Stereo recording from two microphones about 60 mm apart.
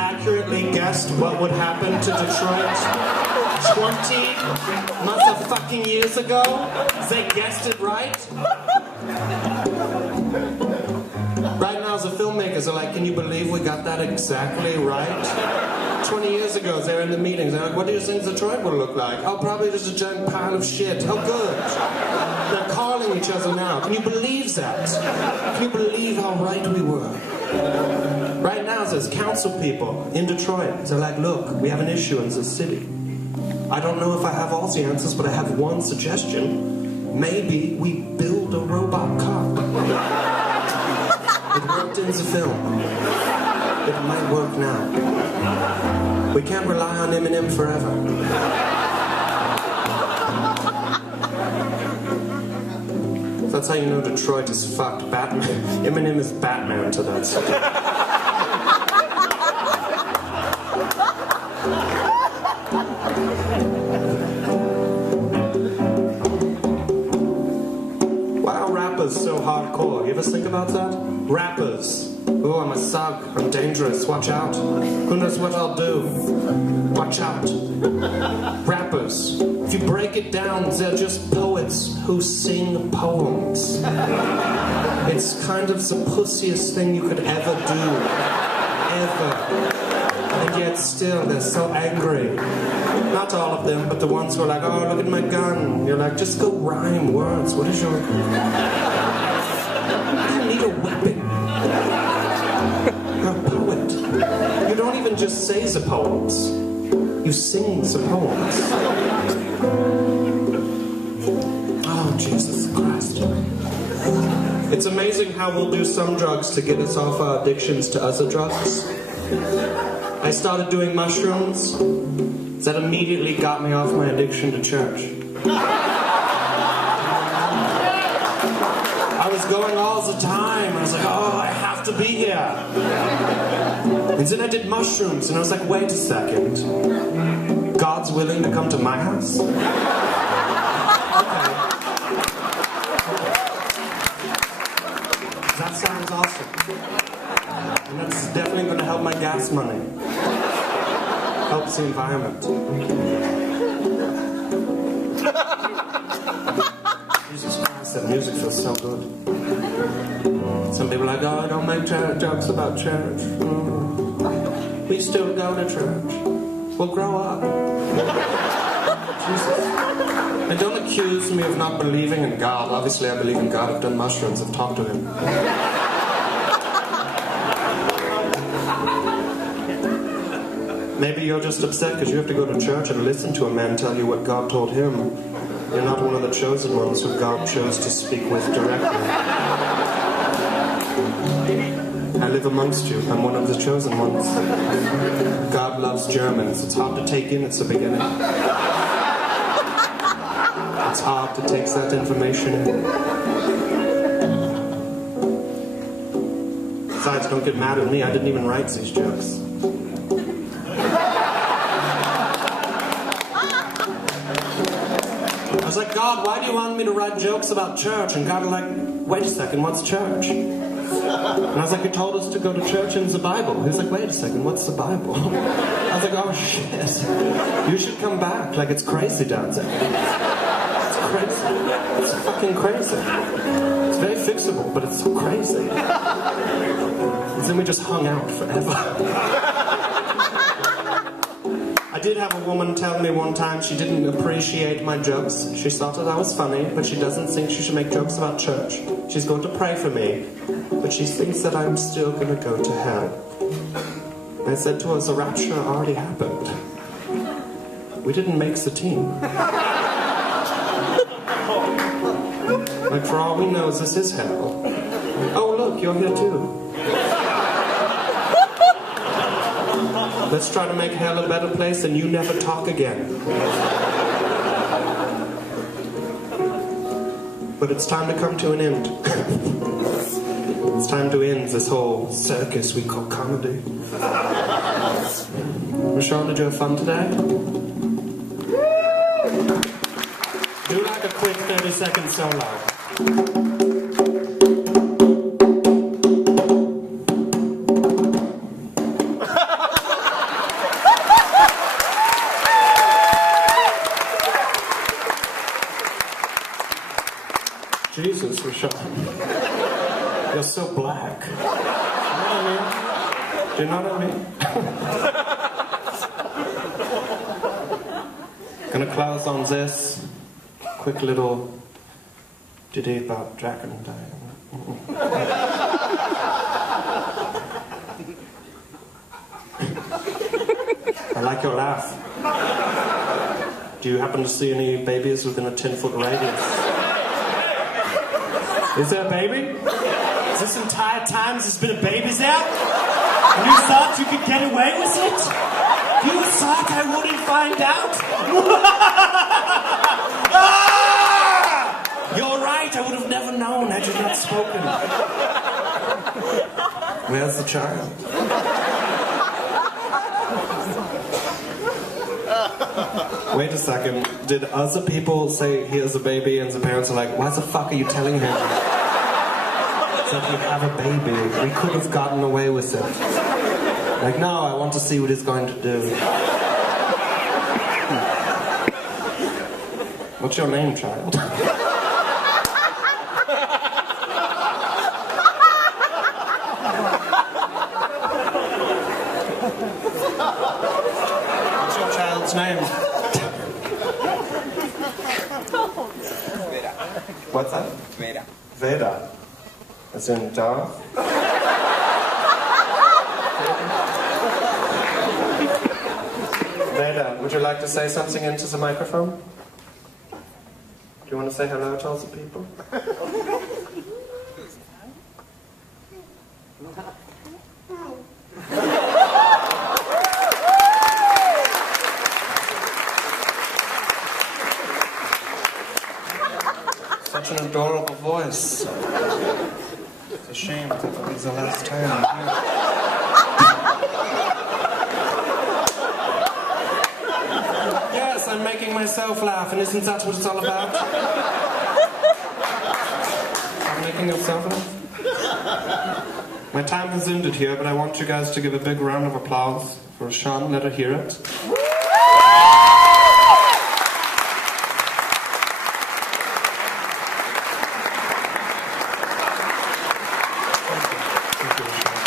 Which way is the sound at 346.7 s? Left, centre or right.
Right.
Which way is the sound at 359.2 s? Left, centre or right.
Left.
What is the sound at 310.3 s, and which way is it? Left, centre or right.
A man's voice, right.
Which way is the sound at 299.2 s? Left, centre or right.
Right.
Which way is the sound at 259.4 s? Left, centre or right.
Centre.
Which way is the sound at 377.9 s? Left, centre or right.
Left.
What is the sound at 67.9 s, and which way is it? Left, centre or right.
Music, right.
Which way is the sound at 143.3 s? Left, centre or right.
Left.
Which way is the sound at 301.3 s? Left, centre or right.
Left.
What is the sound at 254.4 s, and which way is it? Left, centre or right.
Speech, right.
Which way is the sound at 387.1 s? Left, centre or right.
Right.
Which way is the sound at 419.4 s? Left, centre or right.
Right.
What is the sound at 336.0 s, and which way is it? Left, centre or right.
Speech, left.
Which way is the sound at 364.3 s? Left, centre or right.
Right.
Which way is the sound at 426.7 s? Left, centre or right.
Right.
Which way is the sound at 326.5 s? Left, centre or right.
Centre.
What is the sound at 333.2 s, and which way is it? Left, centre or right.
Chatter, centre.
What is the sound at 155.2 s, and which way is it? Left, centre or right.
Music, right.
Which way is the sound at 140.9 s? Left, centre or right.
Left.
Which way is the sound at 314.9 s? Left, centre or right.
Right.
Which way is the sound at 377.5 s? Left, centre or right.
Centre.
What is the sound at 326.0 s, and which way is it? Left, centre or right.
Snicker, centre.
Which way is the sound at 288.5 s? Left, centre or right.
Left.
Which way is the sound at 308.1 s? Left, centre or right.
Right.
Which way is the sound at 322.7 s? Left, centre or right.
Right.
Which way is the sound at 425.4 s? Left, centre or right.
Right.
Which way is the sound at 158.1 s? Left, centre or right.
Right.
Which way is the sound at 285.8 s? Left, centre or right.
Right.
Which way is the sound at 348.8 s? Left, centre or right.
Right.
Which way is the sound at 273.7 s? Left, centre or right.
Centre.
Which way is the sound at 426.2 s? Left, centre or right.
Right.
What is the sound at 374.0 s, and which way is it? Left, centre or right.
A man's voice, right.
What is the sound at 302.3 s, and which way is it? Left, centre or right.
Applause, centre.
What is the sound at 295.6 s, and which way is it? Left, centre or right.
Music, right.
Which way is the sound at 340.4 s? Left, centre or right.
Right.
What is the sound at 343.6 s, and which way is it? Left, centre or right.
Speech, right.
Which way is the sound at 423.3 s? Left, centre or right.
Right.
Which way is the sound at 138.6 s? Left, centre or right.
Right.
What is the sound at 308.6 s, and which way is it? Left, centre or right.
A man's voice, right.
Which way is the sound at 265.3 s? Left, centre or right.
Right.